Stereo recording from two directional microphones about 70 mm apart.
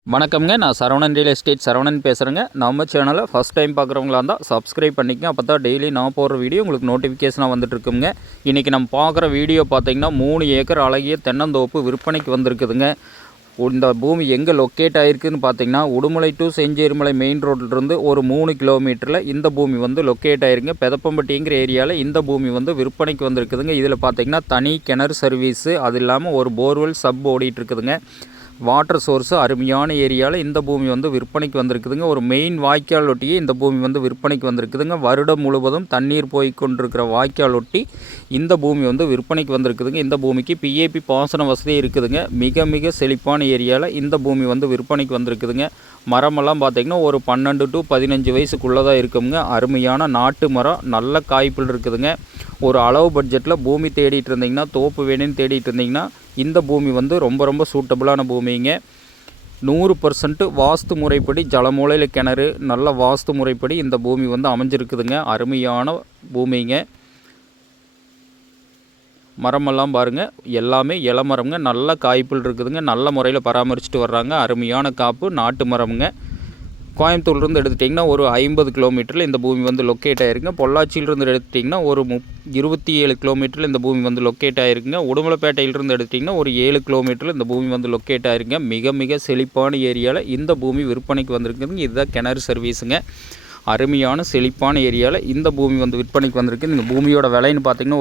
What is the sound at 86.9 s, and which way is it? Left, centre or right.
Speech, right.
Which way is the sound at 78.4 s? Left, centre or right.
Right.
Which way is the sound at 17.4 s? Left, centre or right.
Right.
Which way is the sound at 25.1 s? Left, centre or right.
Right.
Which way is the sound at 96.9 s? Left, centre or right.
Right.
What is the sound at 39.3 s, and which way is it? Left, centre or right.
A man's voice, right.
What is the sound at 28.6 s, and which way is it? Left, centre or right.
Speech, right.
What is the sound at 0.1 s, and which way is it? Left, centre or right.
Speech, right.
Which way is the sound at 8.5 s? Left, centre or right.
Centre.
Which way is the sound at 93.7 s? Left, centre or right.
Centre.